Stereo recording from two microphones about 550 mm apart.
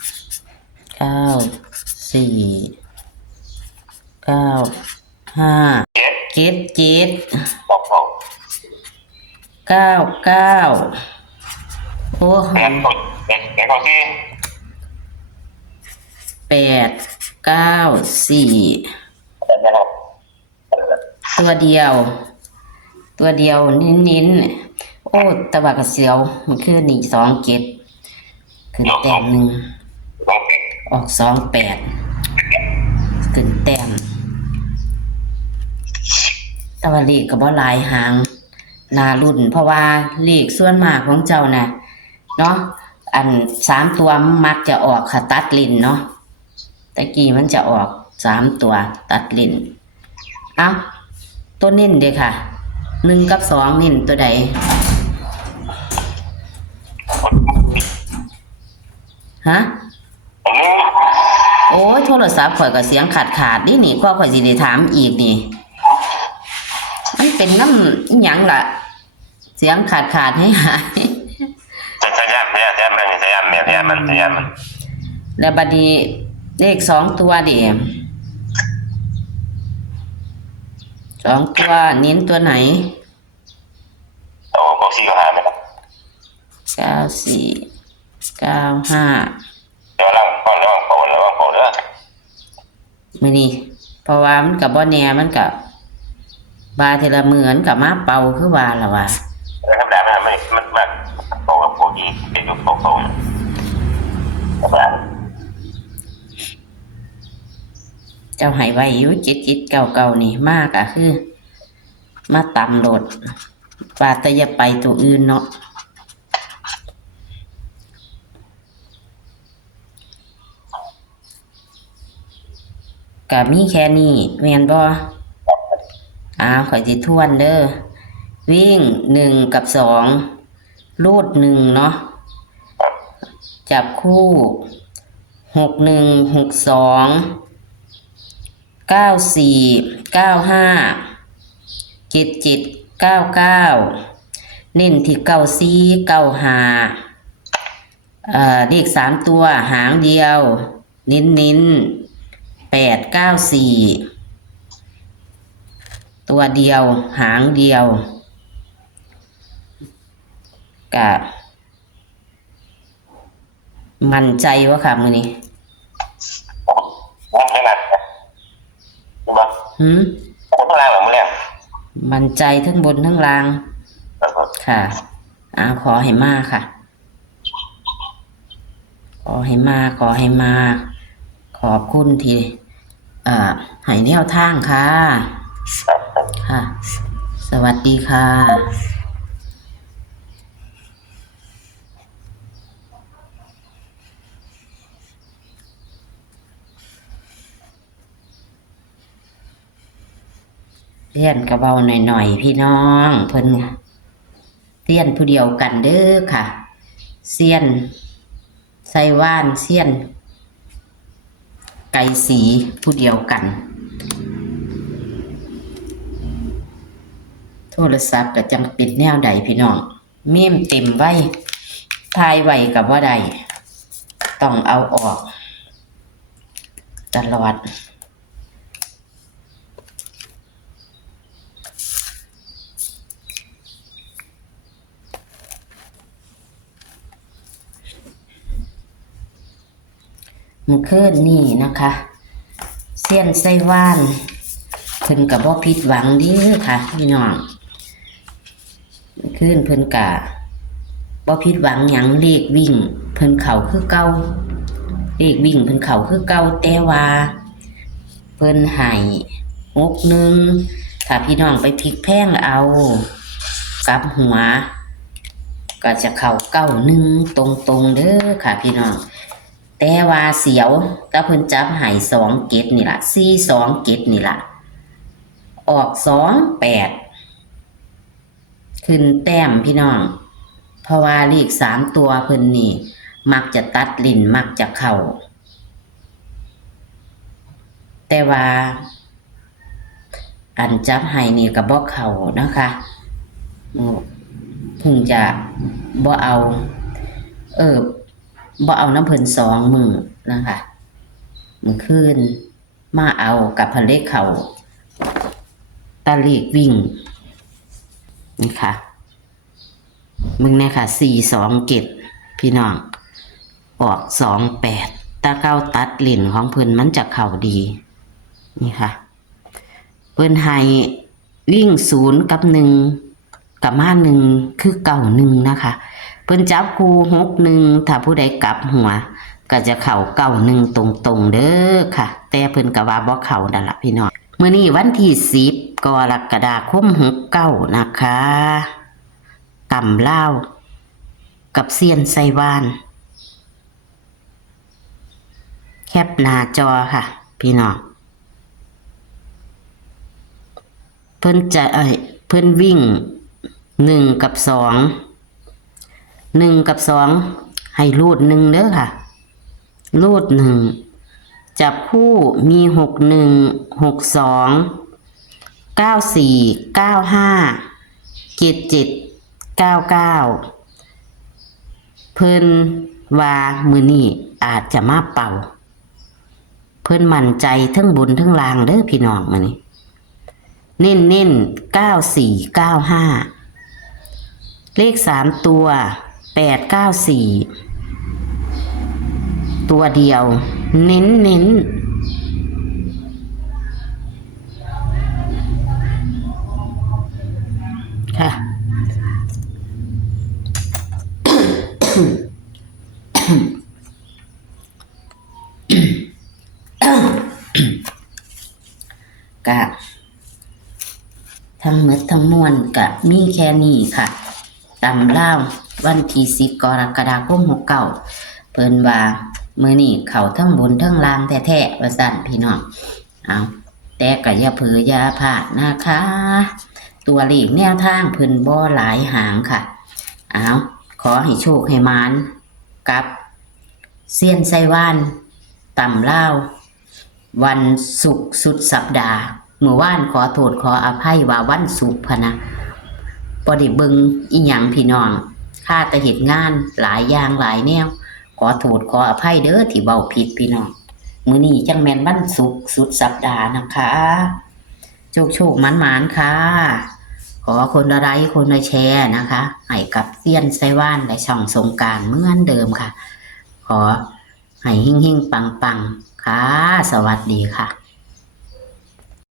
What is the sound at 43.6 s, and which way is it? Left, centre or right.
Speech, left.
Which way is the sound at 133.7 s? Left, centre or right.
Left.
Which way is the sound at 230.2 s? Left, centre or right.
Left.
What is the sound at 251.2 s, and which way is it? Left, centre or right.
Speech, left.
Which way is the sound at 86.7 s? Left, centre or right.
Left.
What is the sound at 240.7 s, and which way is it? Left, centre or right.
Speech, left.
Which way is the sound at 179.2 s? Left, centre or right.
Left.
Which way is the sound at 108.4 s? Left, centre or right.
Left.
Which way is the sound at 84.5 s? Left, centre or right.
Left.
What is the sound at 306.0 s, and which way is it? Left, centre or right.
Speech, left.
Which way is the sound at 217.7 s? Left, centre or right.
Left.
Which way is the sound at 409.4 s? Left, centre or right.
Left.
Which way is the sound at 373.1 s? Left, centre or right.
Left.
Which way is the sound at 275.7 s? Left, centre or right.
Left.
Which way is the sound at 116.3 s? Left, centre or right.
Left.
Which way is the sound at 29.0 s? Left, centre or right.
Left.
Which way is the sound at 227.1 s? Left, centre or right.
Left.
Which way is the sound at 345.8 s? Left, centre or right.
Left.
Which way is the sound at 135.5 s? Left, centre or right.
Left.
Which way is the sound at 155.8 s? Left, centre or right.
Left.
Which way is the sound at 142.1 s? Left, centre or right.
Left.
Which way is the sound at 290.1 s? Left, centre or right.
Left.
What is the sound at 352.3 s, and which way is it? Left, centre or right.
Speech, left.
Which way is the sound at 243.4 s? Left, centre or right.
Left.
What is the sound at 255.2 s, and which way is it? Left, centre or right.
Speech, left.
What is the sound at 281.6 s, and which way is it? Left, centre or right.
Speech, left.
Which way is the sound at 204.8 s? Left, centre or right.
Left.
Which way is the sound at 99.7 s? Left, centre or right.
Left.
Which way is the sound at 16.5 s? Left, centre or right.
Left.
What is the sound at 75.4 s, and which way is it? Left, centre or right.
Speech, left.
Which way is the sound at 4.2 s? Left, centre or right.
Left.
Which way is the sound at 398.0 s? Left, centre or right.
Left.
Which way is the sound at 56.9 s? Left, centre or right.
Left.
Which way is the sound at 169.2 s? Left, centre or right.
Left.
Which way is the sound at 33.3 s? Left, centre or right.
Left.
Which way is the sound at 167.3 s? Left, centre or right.
Left.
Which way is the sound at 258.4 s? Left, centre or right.
Left.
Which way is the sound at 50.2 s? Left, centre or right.
Left.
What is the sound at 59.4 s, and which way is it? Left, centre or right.
Speech, left.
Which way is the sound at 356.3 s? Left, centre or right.
Left.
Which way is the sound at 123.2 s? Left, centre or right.
Left.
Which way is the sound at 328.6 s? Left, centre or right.
Left.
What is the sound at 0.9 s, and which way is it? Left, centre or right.
Scratch, left.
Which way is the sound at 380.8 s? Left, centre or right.
Left.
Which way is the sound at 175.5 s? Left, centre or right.
Left.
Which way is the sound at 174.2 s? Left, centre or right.
Left.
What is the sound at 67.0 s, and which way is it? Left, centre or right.
Speech, left.